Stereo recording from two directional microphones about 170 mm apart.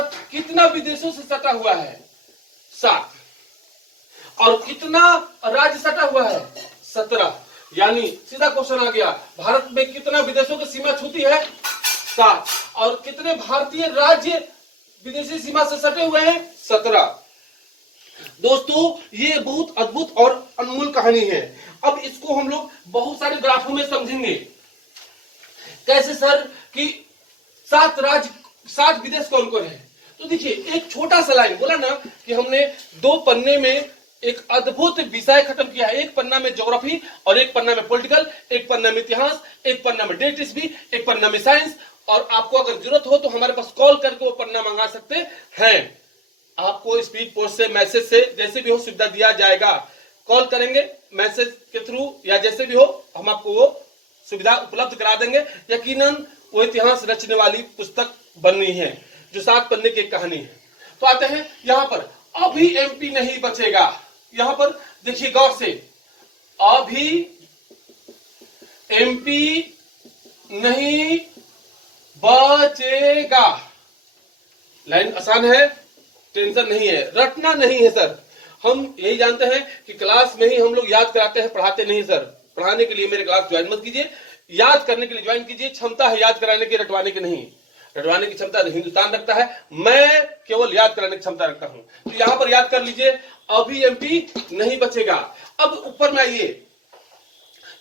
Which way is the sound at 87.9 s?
60° right (ahead or behind).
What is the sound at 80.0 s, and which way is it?
Speech, 60° right (ahead or behind).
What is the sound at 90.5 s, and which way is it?
A man's voice, 35° right (ahead or behind).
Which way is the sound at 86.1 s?
45° right (ahead or behind).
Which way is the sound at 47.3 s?
65° right (ahead or behind).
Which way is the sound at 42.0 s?
65° right (ahead or behind).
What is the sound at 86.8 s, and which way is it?
A man's voice, 25° right (ahead or behind).